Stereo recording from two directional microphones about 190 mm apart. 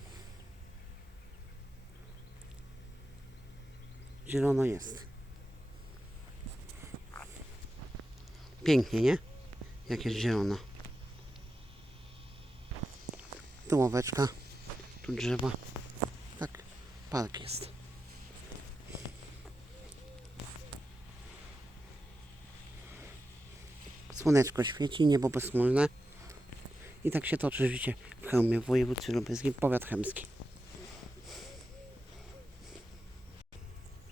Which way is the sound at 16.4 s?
20° right (ahead or behind).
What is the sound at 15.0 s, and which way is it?
Speech, 5° left (ahead or behind).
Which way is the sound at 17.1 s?
20° right (ahead or behind).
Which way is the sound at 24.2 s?
15° right (ahead or behind).